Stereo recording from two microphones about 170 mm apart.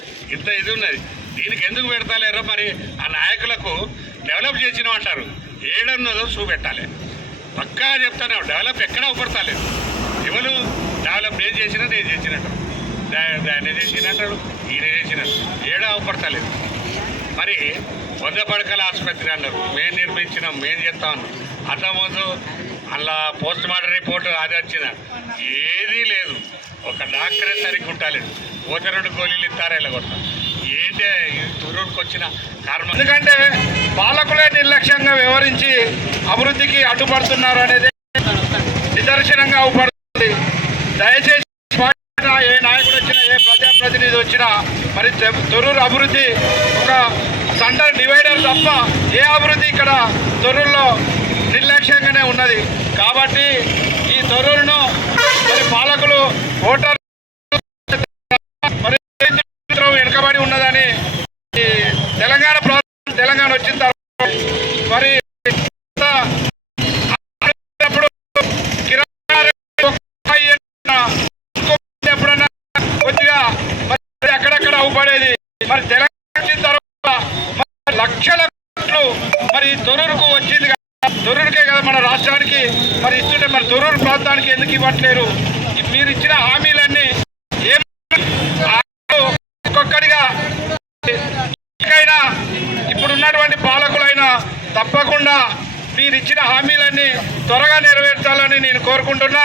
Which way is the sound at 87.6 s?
10° left (ahead or behind).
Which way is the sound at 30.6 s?
5° left (ahead or behind).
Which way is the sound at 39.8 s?
15° left (ahead or behind).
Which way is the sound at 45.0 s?
15° left (ahead or behind).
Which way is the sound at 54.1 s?
15° left (ahead or behind).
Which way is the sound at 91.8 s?
10° left (ahead or behind).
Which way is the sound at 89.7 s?
15° left (ahead or behind).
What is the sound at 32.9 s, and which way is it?
A man's voice, 15° left (ahead or behind).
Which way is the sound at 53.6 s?
55° left (ahead or behind).